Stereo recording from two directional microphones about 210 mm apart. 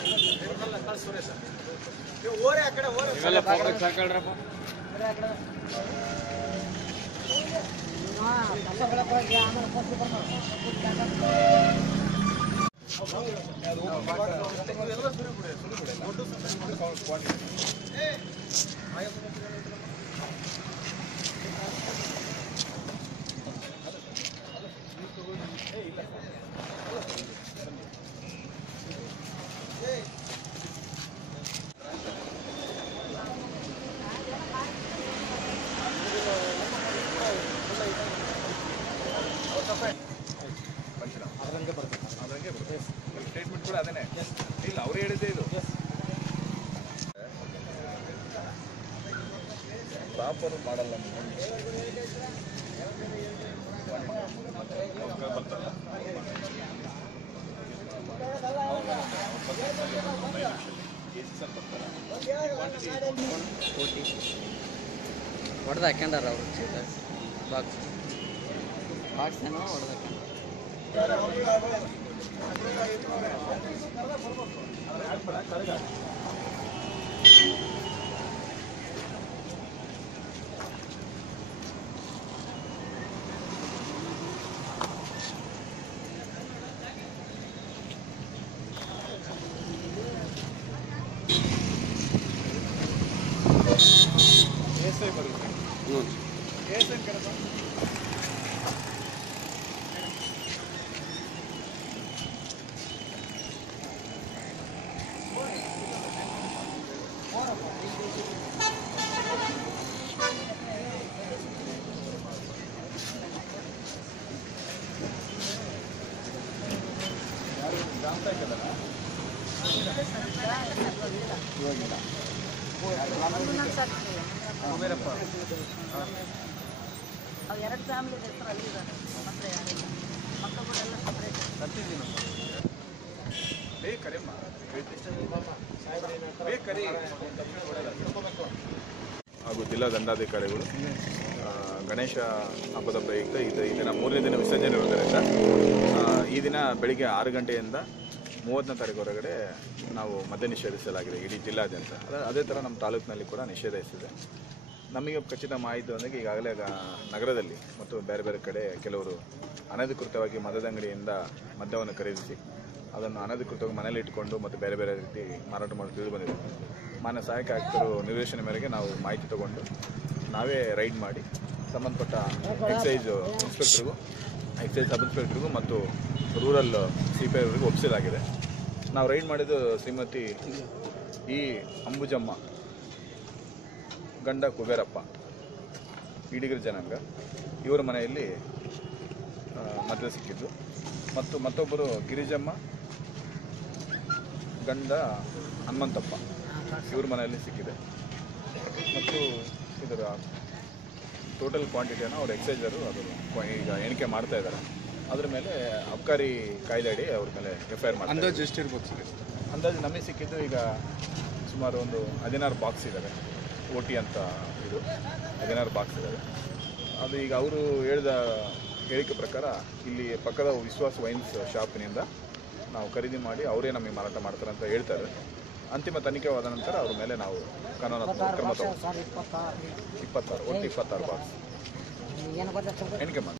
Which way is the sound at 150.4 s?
10° left (ahead or behind).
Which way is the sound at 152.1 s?
5° left (ahead or behind).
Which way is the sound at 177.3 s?
10° left (ahead or behind).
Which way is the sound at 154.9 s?
5° left (ahead or behind).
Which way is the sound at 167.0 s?
10° left (ahead or behind).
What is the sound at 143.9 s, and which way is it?
Speech, 10° left (ahead or behind).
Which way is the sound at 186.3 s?
10° left (ahead or behind).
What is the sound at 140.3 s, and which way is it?
Speech, 10° left (ahead or behind).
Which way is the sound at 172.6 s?
25° right (ahead or behind).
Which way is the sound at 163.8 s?
5° left (ahead or behind).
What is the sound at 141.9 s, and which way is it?
Speech, 10° left (ahead or behind).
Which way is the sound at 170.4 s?
10° left (ahead or behind).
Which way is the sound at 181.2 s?
5° left (ahead or behind).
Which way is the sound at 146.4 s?
5° left (ahead or behind).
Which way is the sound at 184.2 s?
10° left (ahead or behind).